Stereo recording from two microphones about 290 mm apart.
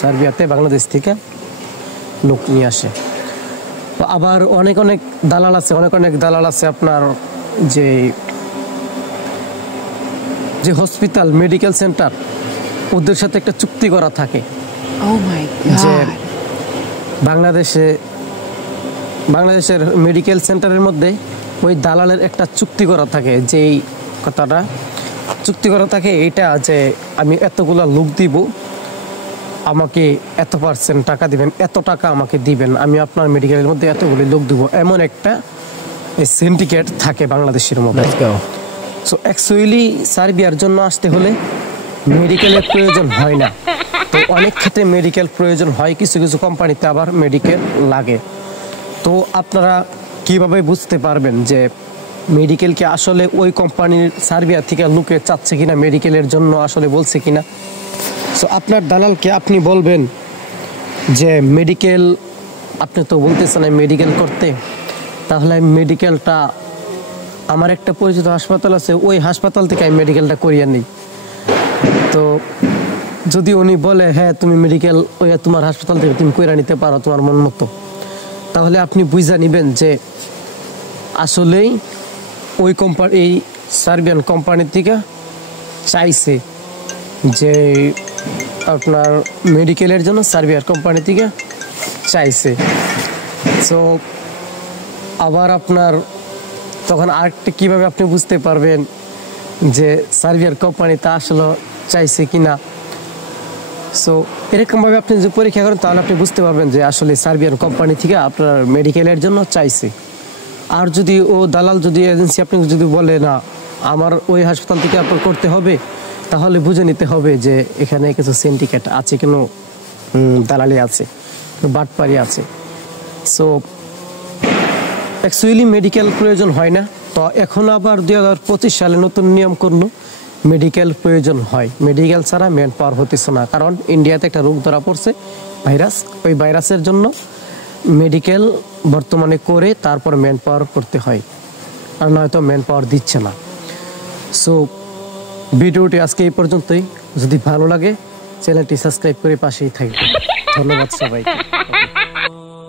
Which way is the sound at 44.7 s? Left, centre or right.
Right.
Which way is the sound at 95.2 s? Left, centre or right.
Right.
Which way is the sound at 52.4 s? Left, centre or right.
Right.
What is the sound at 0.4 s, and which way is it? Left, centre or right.
A man's voice, right.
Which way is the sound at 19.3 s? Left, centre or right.
Right.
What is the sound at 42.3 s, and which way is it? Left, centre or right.
Speech, centre.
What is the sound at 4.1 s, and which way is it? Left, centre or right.
A man's voice, right.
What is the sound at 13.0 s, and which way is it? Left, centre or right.
A man's voice, right.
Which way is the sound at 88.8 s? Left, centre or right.
Right.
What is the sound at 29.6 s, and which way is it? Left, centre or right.
Speech, right.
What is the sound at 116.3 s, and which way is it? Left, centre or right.
Speech, right.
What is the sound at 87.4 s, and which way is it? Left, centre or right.
Speech, right.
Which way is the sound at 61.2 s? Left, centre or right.
Right.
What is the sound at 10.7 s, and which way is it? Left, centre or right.
A man's voice, right.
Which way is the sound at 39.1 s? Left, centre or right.
Right.